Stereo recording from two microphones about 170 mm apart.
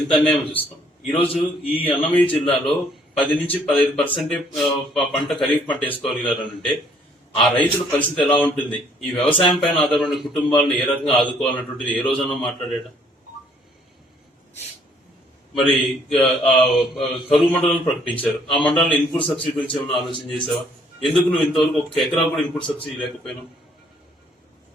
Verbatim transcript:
ఇంత అన్యాయం చూస్తాం. ఈ రోజు ఈ అన్నమయ్య జిల్లాలో పది నుంచి పదిహేను పర్సెంటే పంట ఖరీఫ్ పంట వేసుకోగలిగారంటే ఆ రైతుల పరిస్థితి ఎలా ఉంటుంది? ఈ వ్యవసాయం పైన ఆధారపడిన కుటుంబాలను ఏ రకంగా ఆదుకోవాలన్నటువంటిది ఏ రోజన్నా మాట్లాడా? మరి కరువు మండలాలు ప్రకటించారు, ఆ మండలంలో ఇన్పుట్ సబ్సిడీ గురించి ఏమైనా ఆలోచన చేసావా? ఎందుకు నువ్వు ఇంతవరకు ఒక ఎకరా కూడా ఇన్పుట్ సబ్సిడీ లేకపోయినావు?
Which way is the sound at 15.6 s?
Centre (ahead or behind).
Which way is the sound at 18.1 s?
10° left (ahead or behind).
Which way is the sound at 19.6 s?
30° left (ahead or behind).